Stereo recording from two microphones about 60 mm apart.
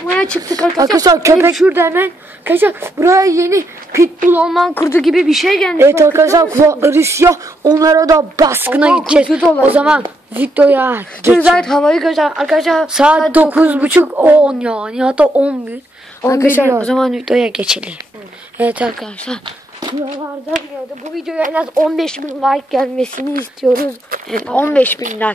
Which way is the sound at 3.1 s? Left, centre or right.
Right.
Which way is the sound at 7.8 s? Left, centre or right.
Right.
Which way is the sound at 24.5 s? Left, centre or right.
Centre.